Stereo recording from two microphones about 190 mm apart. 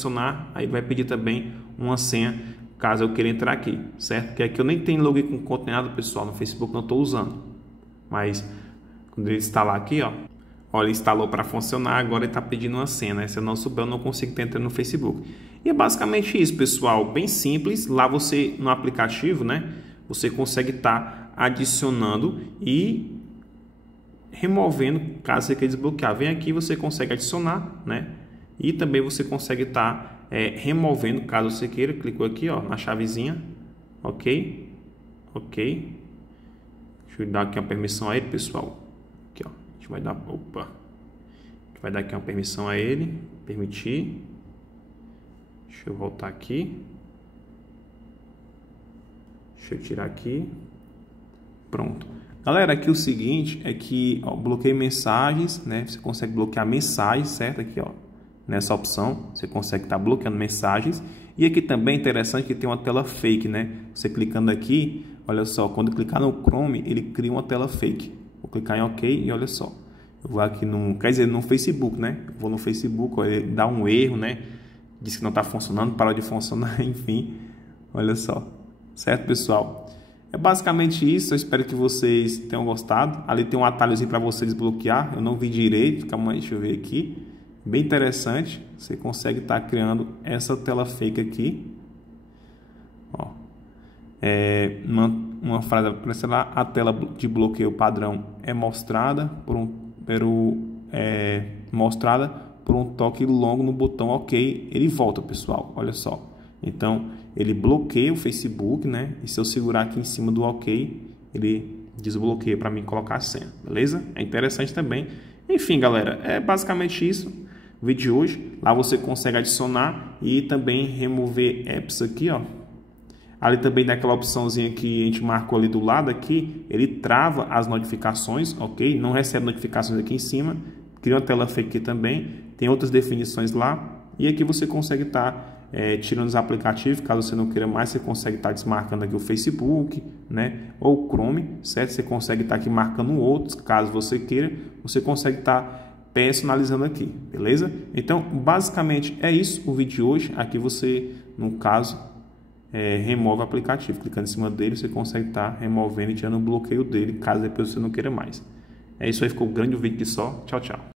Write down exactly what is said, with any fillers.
selecionar, aí vai pedir também uma senha caso eu queira entrar aqui, certo? Porque aqui eu nem tenho login com conta nem nada, pessoal, no Facebook não estou usando, mas quando ele instalar aqui, ó, olha, ele instalou para funcionar, agora ele está pedindo uma senha, né? Se eu não souber, eu não consigo estar entrando no Facebook. E é basicamente isso, pessoal, bem simples. Lá você, no aplicativo, né, você consegue estar adicionando e removendo caso você queira desbloquear. Vem aqui, você consegue adicionar, né? E também você consegue estar é, removendo caso você queira. Clicou aqui, ó, na chavezinha, ok, ok. Deixa eu dar aqui uma permissão a ele, pessoal. Aqui, ó, a gente vai dar, opa, a gente vai dar aqui uma permissão a ele, permitir. Deixa eu voltar aqui. Deixa eu tirar aqui. Pronto. Galera, aqui o seguinte é que, ó, bloqueio mensagens, né? Você consegue bloquear mensagens, certo? Aqui, ó, nessa opção, você consegue estar bloqueando mensagens. E aqui também é interessante que tem uma tela fake, né? Você clicando aqui, olha só, quando clicar no Chrome, ele cria uma tela fake. Vou clicar em OK e olha só. Eu vou aqui no, quer dizer, no Facebook, né? Eu vou no Facebook, ó, ele dá um erro, né? Diz que não está funcionando, parou de funcionar, enfim. Olha só. Certo, pessoal? É basicamente isso. Eu espero que vocês tenham gostado. Ali tem um atalhozinho para você desbloquear. Eu não vi direito. Calma aí, deixa eu ver aqui. Bem interessante. Você consegue estar tá criando essa tela fake aqui. Ó. É uma, uma frase aparece lá. A tela de bloqueio padrão é mostrada por um, pelo, é, mostrada por um toque longo no botão OK, ele volta, pessoal, olha só. Então, ele bloqueia o Facebook, né? E se eu segurar aqui em cima do OK, ele desbloqueia para mim colocar a senha, beleza? É interessante também. Enfim, galera, é basicamente isso o vídeo de hoje. Lá você consegue adicionar e também remover apps aqui, ó. Ali também daquela opçãozinha que a gente marcou ali do lado aqui, ele trava as notificações, ok? Não recebe notificações aqui em cima. Cria uma tela fake aqui também. Tem outras definições lá. E aqui você consegue estar tá, é, tirando os aplicativos. Caso você não queira mais, você consegue estar tá desmarcando aqui o Facebook, né? Ou o Chrome, certo? Você consegue estar tá aqui marcando outros. Caso você queira, você consegue estar tá personalizando aqui, beleza? Então, basicamente é isso o vídeo de hoje. Aqui você, no caso, é, remove o aplicativo. Clicando em cima dele, você consegue estar tá removendo e tirando o bloqueio dele, caso depois você não queira mais. É isso aí, ficou grande o vídeo aqui só. Tchau, tchau.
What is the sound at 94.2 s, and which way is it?
A man's voice, 20° left (ahead or behind).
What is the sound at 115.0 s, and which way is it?
A woman's voice, centre (ahead or behind).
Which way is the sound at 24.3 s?
Centre (ahead or behind).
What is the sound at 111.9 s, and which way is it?
Speech, centre (ahead or behind).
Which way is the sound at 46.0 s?
Centre (ahead or behind).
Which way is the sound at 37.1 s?
Centre (ahead or behind).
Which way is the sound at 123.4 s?
20° left (ahead or behind).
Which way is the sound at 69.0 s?
20° left (ahead or behind).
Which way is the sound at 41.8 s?
Centre (ahead or behind).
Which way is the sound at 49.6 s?
15° left (ahead or behind).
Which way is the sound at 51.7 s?
10° left (ahead or behind).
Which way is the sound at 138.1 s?
20° left (ahead or behind).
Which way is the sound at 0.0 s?
Centre (ahead or behind).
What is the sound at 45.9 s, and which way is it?
A man's voice, centre (ahead or behind).